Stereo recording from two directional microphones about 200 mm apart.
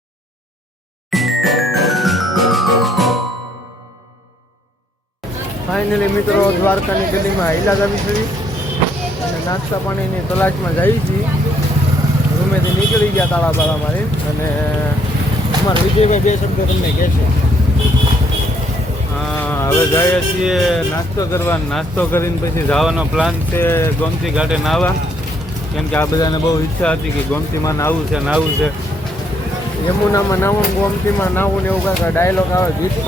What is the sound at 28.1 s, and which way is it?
Speech, 5° right (ahead or behind).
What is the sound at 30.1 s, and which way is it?
Mantra, 15° left (ahead or behind).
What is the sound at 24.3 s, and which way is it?
Speech, 5° right (ahead or behind).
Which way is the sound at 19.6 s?
15° left (ahead or behind).